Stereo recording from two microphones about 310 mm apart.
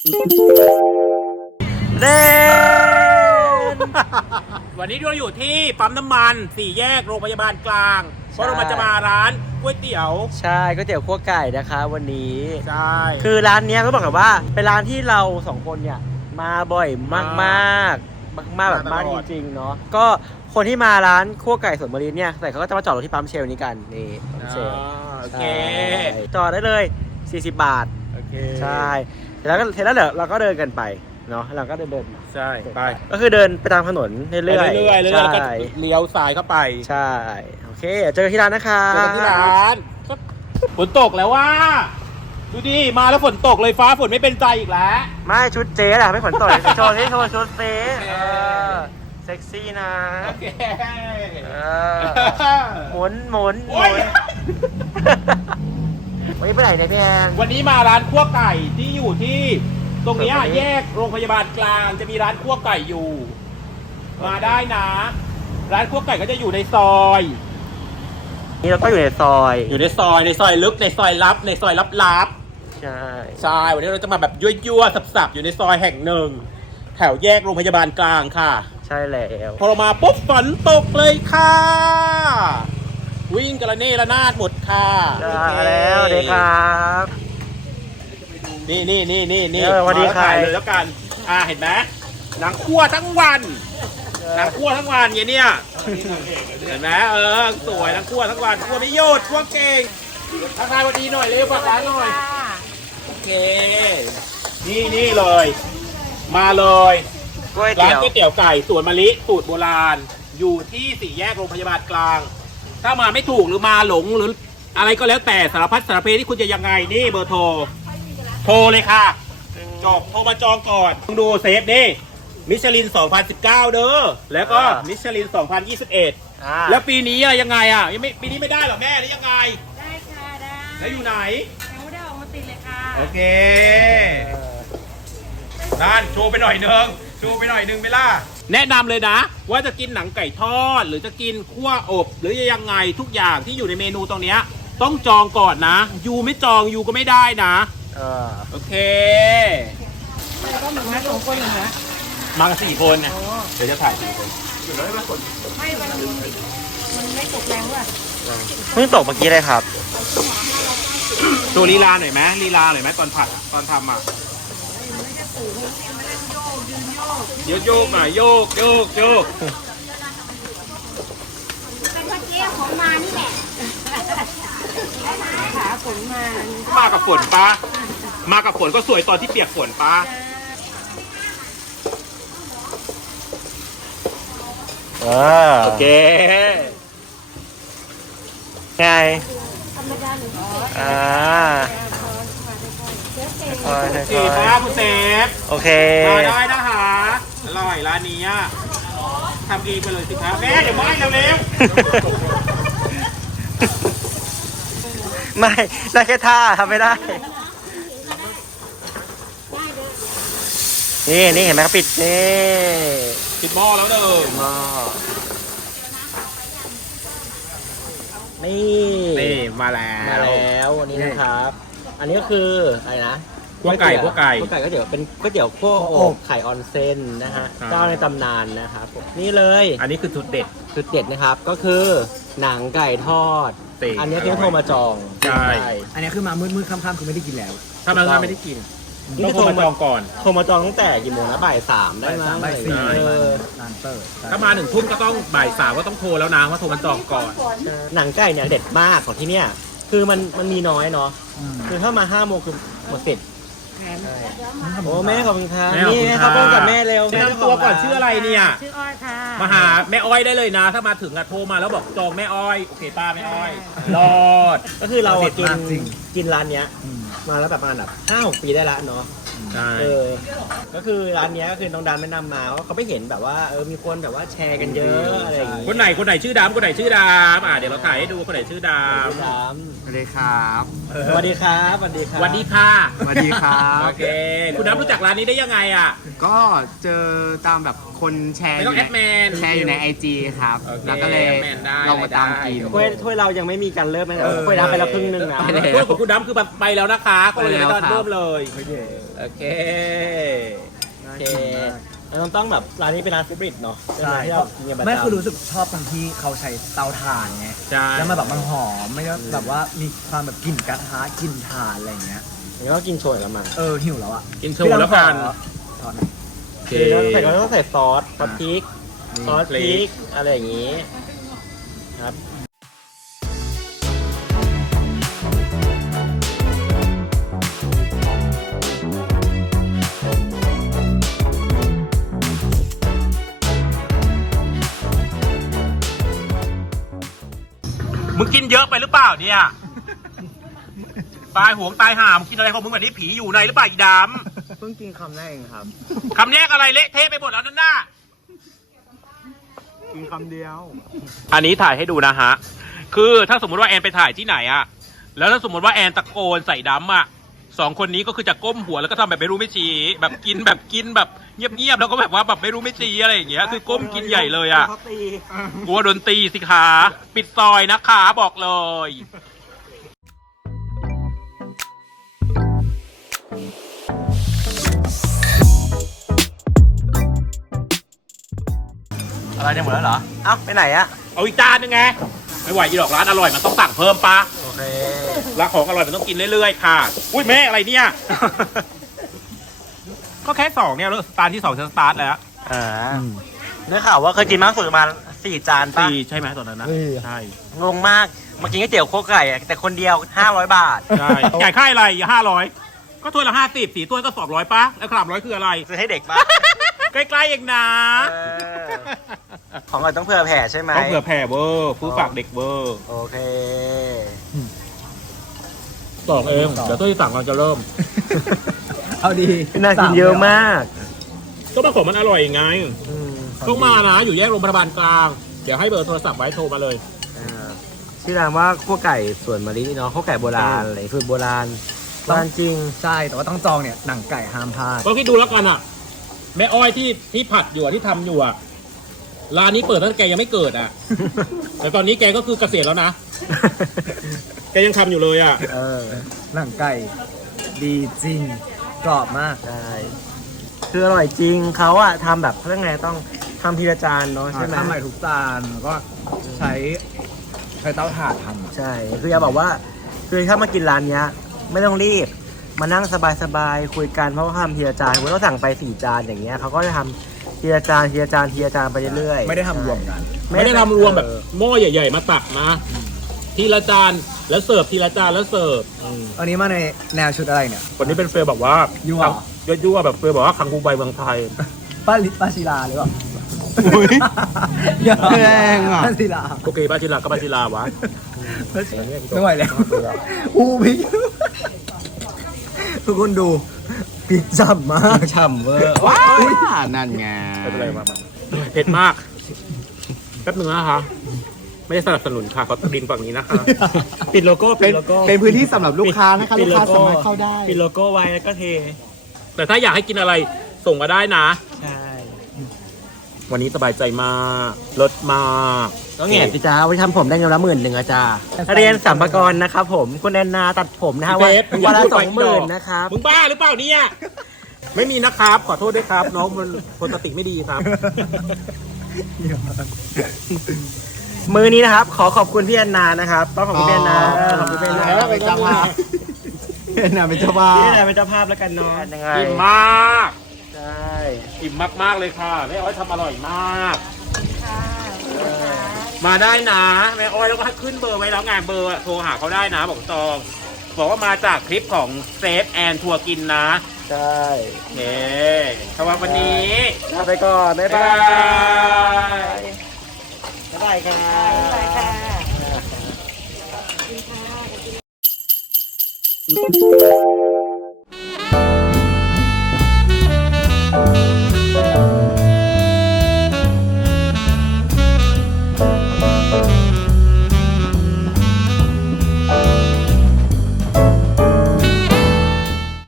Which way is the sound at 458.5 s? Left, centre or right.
Centre.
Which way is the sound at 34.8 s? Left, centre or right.
Right.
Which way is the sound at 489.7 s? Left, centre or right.
Centre.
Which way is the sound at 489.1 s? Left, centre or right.
Centre.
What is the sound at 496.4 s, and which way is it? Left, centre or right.
Speech, centre.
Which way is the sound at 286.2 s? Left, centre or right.
Left.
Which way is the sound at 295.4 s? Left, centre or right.
Left.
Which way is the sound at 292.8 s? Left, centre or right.
Centre.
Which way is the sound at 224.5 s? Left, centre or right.
Centre.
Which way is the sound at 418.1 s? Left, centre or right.
Centre.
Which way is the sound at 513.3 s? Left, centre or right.
Centre.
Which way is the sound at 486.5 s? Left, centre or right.
Centre.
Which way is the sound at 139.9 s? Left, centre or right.
Centre.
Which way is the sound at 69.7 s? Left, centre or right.
Centre.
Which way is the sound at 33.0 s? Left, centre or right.
Centre.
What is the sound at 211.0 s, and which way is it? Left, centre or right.
Speech, centre.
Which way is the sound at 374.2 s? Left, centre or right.
Centre.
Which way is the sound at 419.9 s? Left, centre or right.
Centre.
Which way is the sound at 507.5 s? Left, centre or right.
Left.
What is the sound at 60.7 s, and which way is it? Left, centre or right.
Speech, centre.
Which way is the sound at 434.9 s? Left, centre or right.
Centre.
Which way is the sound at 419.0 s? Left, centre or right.
Centre.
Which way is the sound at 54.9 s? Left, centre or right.
Centre.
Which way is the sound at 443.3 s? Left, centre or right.
Centre.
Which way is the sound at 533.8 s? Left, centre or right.
Centre.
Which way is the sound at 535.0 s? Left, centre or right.
Centre.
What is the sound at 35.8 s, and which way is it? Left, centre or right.
Speech, centre.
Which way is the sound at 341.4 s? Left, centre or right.
Centre.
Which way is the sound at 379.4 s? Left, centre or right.
Centre.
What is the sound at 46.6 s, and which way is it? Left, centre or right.
Speech, centre.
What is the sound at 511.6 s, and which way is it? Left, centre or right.
Bird, left.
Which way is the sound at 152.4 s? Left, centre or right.
Left.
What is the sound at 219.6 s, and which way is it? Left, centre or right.
Speech, centre.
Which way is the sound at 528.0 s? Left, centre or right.
Centre.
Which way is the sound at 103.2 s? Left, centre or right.
Centre.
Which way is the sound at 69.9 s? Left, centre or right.
Centre.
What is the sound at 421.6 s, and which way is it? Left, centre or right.
Speech, right.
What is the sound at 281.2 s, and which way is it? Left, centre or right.
Speech, centre.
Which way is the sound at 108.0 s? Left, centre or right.
Centre.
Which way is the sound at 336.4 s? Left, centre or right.
Centre.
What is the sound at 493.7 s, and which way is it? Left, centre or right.
Speech, centre.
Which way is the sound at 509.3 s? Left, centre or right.
Centre.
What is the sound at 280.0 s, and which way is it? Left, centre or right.
Speech, left.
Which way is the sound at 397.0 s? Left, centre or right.
Centre.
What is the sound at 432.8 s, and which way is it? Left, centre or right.
Speech, centre.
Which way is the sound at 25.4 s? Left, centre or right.
Centre.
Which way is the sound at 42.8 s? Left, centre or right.
Centre.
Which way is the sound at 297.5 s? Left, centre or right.
Left.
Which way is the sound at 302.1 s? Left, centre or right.
Centre.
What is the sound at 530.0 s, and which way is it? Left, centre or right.
A man's voice, centre.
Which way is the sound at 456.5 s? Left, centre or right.
Centre.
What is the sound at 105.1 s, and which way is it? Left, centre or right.
Speech, centre.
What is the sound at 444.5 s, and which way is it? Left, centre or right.
Speech, right.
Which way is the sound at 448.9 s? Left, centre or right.
Centre.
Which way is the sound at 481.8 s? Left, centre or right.
Centre.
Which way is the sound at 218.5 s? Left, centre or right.
Left.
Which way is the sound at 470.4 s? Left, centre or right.
Centre.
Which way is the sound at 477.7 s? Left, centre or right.
Centre.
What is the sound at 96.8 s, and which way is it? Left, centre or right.
Speech, centre.